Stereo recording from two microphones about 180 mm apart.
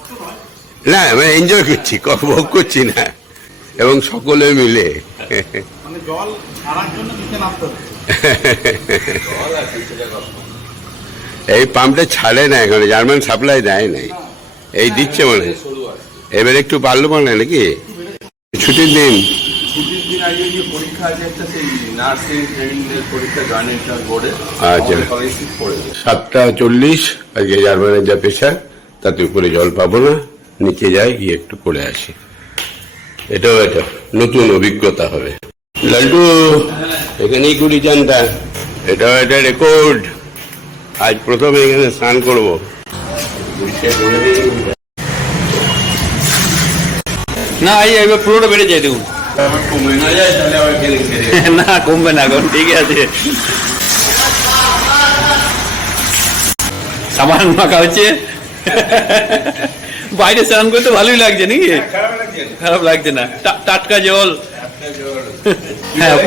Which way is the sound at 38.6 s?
Centre (ahead or behind).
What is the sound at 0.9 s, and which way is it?
A man's voice, 15° left (ahead or behind).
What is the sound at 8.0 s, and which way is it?
A man's voice, 10° left (ahead or behind).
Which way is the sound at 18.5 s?
15° left (ahead or behind).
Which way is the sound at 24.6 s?
5° left (ahead or behind).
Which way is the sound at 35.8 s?
20° left (ahead or behind).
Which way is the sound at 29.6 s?
20° left (ahead or behind).